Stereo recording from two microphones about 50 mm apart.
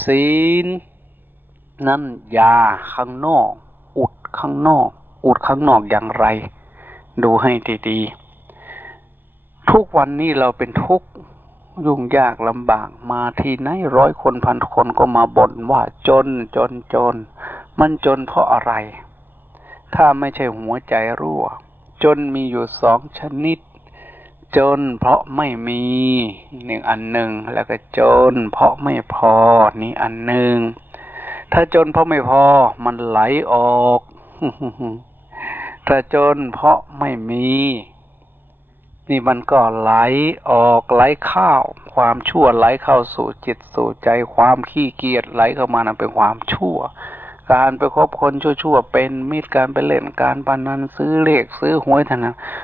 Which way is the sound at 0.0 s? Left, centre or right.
Right.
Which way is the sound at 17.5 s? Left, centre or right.
Right.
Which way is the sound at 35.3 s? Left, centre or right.
Right.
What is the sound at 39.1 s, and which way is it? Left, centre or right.
Speech, right.